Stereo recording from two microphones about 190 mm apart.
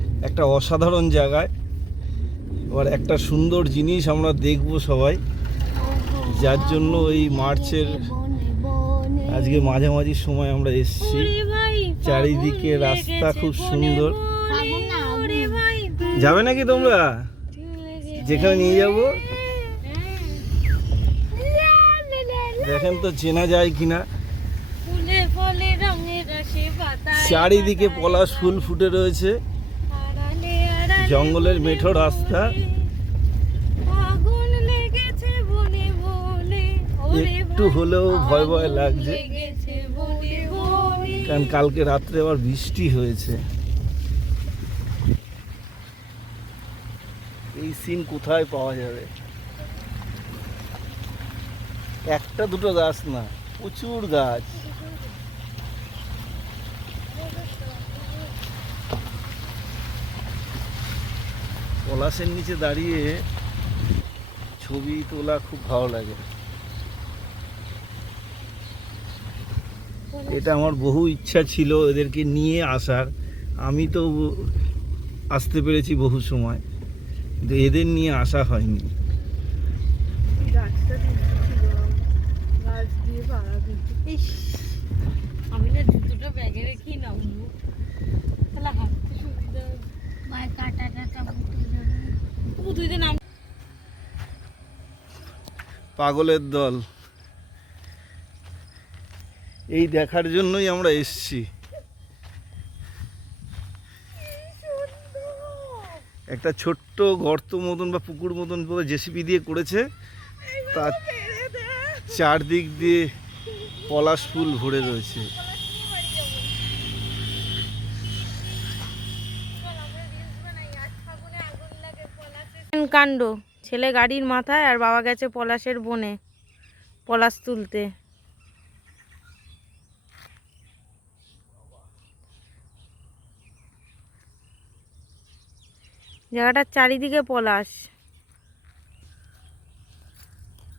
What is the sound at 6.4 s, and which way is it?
Speech, centre (ahead or behind).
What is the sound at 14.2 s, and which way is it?
Music, 35° right (ahead or behind).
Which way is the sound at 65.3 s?
Centre (ahead or behind).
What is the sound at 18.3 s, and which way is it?
Speech, 10° right (ahead or behind).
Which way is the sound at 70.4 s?
20° right (ahead or behind).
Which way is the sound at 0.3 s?
5° left (ahead or behind).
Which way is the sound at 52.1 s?
5° left (ahead or behind).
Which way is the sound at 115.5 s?
30° left (ahead or behind).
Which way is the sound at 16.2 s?
10° right (ahead or behind).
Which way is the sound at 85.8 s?
25° right (ahead or behind).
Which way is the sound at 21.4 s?
45° right (ahead or behind).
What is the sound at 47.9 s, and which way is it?
Speech, 5° left (ahead or behind).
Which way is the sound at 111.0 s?
40° right (ahead or behind).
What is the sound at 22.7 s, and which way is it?
Speech, centre (ahead or behind).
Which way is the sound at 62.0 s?
15° right (ahead or behind).